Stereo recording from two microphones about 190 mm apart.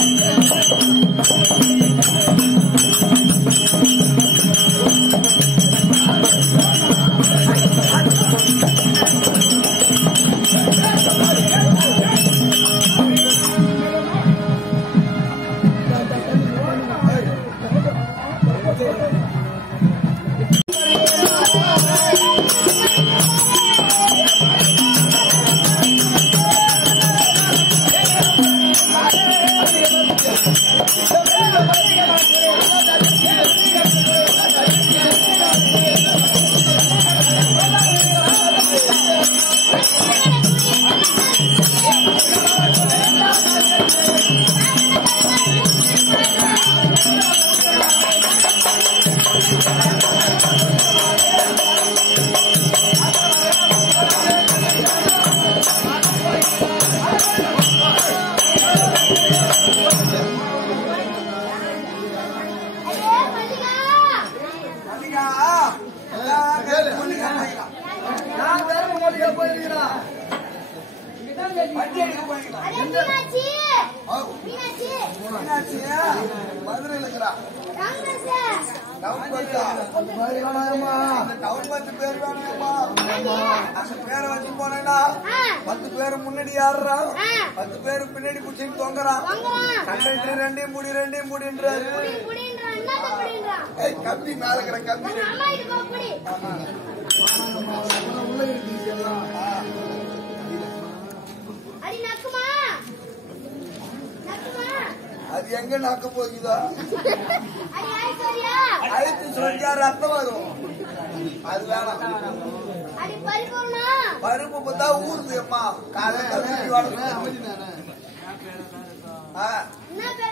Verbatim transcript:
பத்து பேரு முன்னாடி ஆடுறான், பத்து பேரு பின்னாடி புடிச்சு தொங்குறான். கண்டக்டர் ரெண்டையும் முடி ரெண்டையும் முடின்றாரு. கம்பி மேல இருக்கிற கம்பி அது எங்க நக்க போகுதா? அழைத்து சொல்லியா ரத்தம் வரும். அது வேணாம். பருப்பு பார்த்தா ஊருது அம்மா காலை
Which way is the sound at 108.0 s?
Centre (ahead or behind).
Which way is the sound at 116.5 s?
Centre (ahead or behind).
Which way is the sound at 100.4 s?
Centre (ahead or behind).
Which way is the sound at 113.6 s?
20° right (ahead or behind).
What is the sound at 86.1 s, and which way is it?
Speech, 15° left (ahead or behind).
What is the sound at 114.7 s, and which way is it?
Speech, 35° left (ahead or behind).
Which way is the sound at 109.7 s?
Centre (ahead or behind).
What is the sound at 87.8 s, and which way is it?
Speech, 15° left (ahead or behind).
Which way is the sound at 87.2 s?
Centre (ahead or behind).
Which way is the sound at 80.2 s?
15° left (ahead or behind).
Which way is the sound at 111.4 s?
Centre (ahead or behind).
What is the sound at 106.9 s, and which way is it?
Speech, 15° right (ahead or behind).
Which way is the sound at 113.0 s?
20° right (ahead or behind).